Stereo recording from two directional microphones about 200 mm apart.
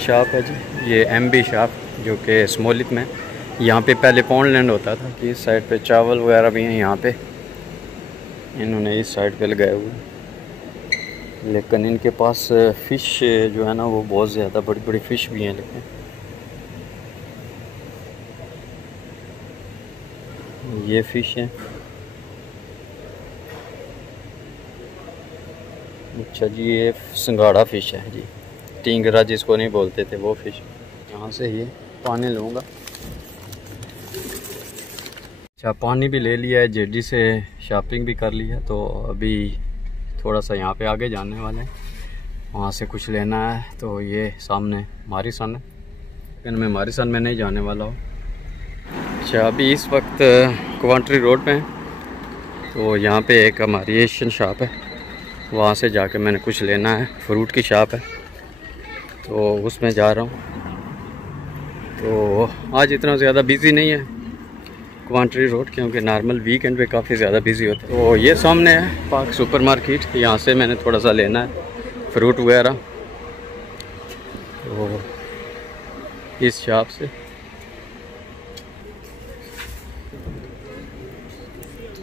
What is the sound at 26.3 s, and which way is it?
Speech, 15° left (ahead or behind).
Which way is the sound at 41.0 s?
5° left (ahead or behind).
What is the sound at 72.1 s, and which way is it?
Speech, 15° right (ahead or behind).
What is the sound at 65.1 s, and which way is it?
Speech, 5° right (ahead or behind).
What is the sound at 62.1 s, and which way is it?
Speech, 15° right (ahead or behind).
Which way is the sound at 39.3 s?
5° left (ahead or behind).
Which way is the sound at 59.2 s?
10° right (ahead or behind).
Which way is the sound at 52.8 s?
Centre (ahead or behind).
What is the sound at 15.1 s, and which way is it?
Speech, centre (ahead or behind).